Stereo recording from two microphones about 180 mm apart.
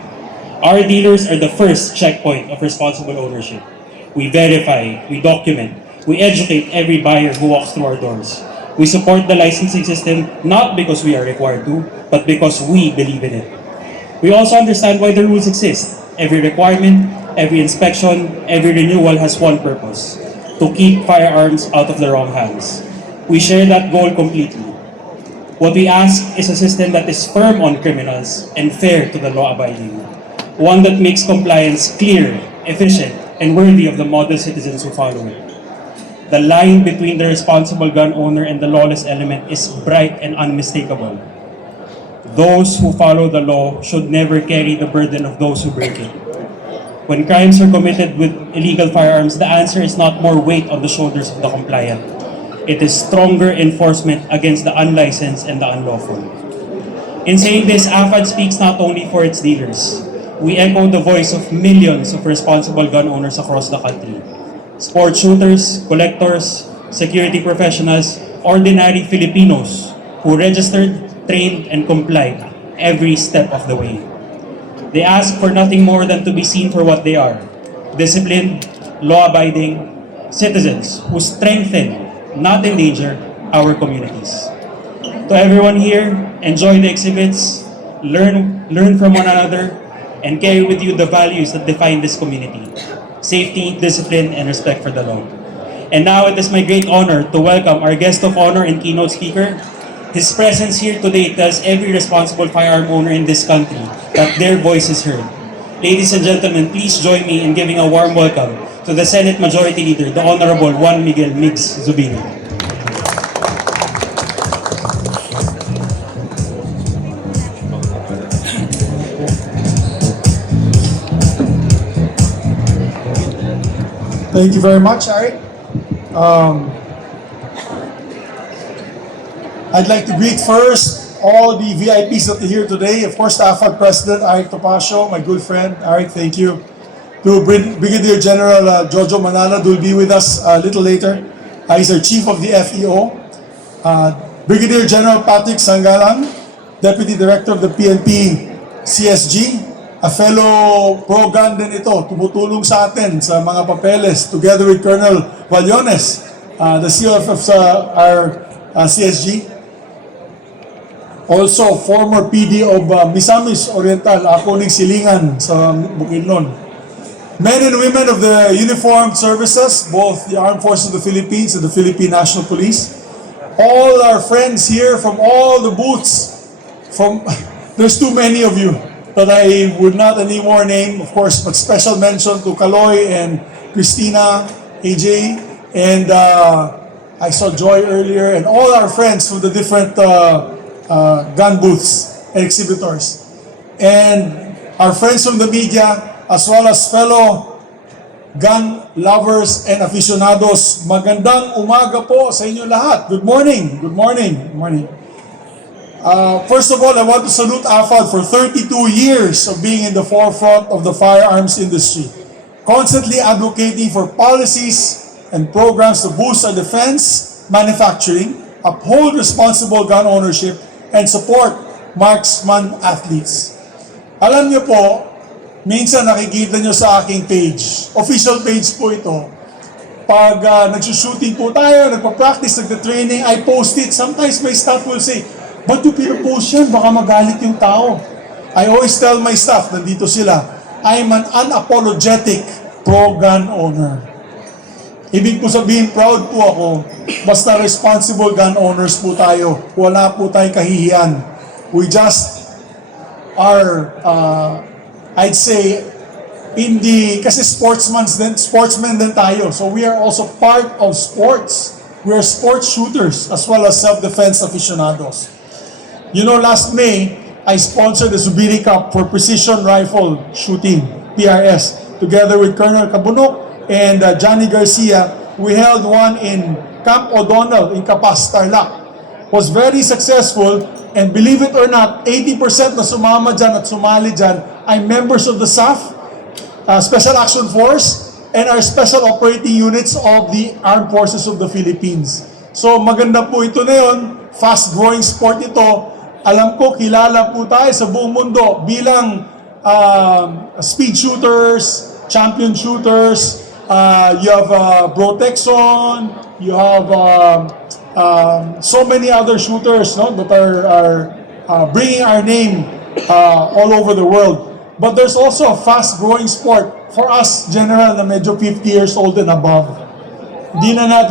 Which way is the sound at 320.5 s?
40° right (ahead or behind).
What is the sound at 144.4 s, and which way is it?
A man's voice, 45° right (ahead or behind).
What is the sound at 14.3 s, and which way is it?
A man's voice, 40° right (ahead or behind).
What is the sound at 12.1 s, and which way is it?
A man's voice, 40° right (ahead or behind).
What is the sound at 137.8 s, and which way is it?
A man's voice, 40° right (ahead or behind).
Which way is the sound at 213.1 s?
45° right (ahead or behind).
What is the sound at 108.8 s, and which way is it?
A man's voice, 40° right (ahead or behind).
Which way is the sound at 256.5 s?
45° right (ahead or behind).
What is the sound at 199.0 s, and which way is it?
A man's voice, 45° right (ahead or behind).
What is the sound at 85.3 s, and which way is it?
A man's voice, 45° right (ahead or behind).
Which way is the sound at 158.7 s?
45° right (ahead or behind).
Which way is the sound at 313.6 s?
45° right (ahead or behind).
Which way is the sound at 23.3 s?
40° right (ahead or behind).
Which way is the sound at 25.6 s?
40° right (ahead or behind).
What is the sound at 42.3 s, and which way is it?
A man's voice, 45° right (ahead or behind).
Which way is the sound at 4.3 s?
40° right (ahead or behind).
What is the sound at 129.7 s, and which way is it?
A man's voice, 40° right (ahead or behind).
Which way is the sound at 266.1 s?
40° right (ahead or behind).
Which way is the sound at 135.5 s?
40° right (ahead or behind).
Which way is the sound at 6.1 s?
40° right (ahead or behind).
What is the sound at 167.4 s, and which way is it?
A man's voice, 45° right (ahead or behind).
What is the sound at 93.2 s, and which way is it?
A man's voice, 45° right (ahead or behind).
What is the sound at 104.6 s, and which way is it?
A man's voice, 40° right (ahead or behind).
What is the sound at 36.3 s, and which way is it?
A man's voice, 40° right (ahead or behind).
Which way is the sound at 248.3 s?
45° right (ahead or behind).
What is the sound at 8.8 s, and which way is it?
A man's voice, 40° right (ahead or behind).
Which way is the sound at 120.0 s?
40° right (ahead or behind).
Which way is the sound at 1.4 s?
40° right (ahead or behind).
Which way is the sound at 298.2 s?
45° right (ahead or behind).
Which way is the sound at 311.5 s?
45° right (ahead or behind).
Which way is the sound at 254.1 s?
50° right (ahead or behind).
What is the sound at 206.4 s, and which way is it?
A man's voice, 45° right (ahead or behind).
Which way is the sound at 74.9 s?
45° right (ahead or behind).